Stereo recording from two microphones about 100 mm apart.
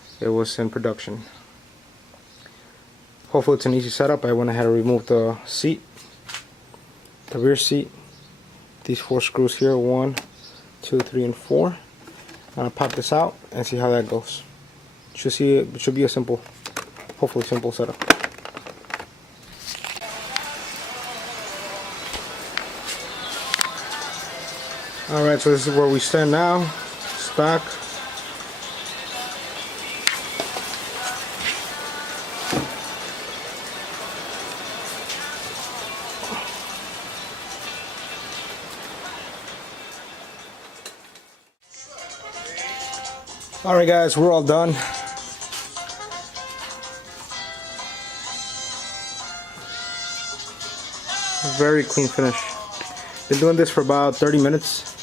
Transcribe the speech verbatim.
it was in production. Hopefully it's an easy setup. I went ahead and removed the seat, the rear seat, these four screws here, one, two, three, and four. I'm gonna pop this out and see how that goes. Should see it should be a simple, hopefully simple setup. Alright, so this is where we stand now. Stock. Alright guys, we're all done. Very clean finish. Been doing this for about thirty minutes.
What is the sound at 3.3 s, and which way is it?
Speech, 5° left (ahead or behind).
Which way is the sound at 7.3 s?
20° left (ahead or behind).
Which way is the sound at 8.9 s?
45° left (ahead or behind).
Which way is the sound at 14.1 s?
35° left (ahead or behind).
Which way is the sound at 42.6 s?
45° right (ahead or behind).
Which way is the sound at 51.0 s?
35° left (ahead or behind).